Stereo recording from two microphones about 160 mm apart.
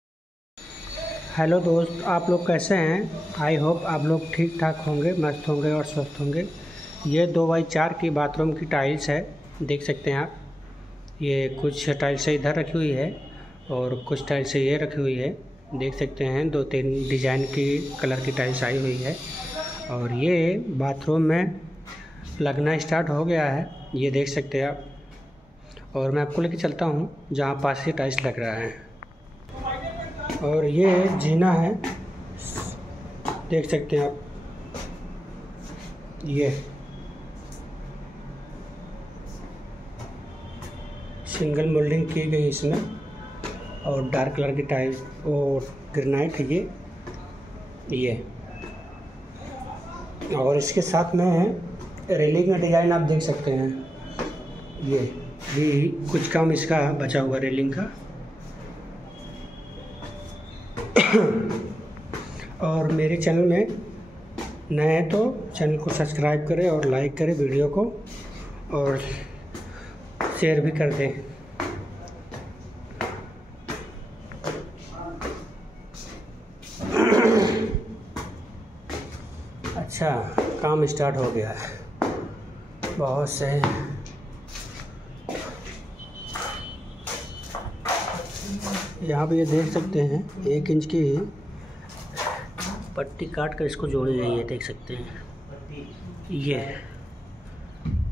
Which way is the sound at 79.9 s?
20° right (ahead or behind).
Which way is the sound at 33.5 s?
5° right (ahead or behind).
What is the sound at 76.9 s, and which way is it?
Dog, 20° right (ahead or behind).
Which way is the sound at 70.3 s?
10° right (ahead or behind).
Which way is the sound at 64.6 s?
10° right (ahead or behind).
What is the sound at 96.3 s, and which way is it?
Speech, 10° right (ahead or behind).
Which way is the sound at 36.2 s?
10° right (ahead or behind).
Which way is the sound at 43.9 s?
10° right (ahead or behind).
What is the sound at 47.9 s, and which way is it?
Speech, 10° right (ahead or behind).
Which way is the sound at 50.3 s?
20° right (ahead or behind).